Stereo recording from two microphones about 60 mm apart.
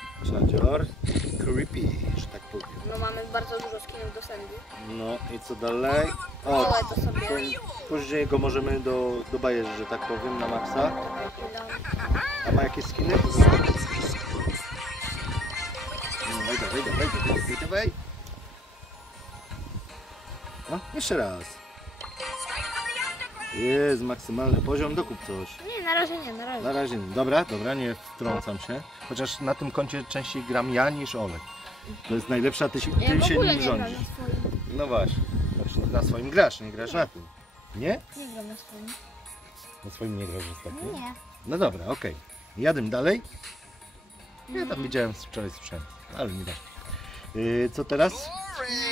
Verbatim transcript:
Czadzior, creepy, że tak powiem. No mamy bardzo dużo skinów do Sandy. No i co dalej? O, to sobie. Później go możemy do, dobajeć, że tak powiem, na maksa. A ma jakieś skiny? No wejdę, wejdę, wejdę, wejdę, wejdę. No, jeszcze raz. Jest maksymalny poziom, dokup coś. Nie, na razie nie, na razie. Na razie nie. Dobra, dobra, nie wtrącam się. Chociaż na tym koncie częściej gram ja niż Olek. To jest najlepsza, ty, ty ja się nim rządzisz. No właśnie. Na swoim grasz, nie grasz nie. na tym. Nie? Nie gram na swoim. Na swoim nie grasz ostatnio? Nie. No dobra, okej. Okay. Jadę dalej. Ja tam widziałem wczoraj sprzęt, ale nie da. Yy, co teraz?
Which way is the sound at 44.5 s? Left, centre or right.
Centre.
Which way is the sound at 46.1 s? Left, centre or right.
Centre.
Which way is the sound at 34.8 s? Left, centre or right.
Centre.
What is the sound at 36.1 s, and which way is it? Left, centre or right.
Speech, centre.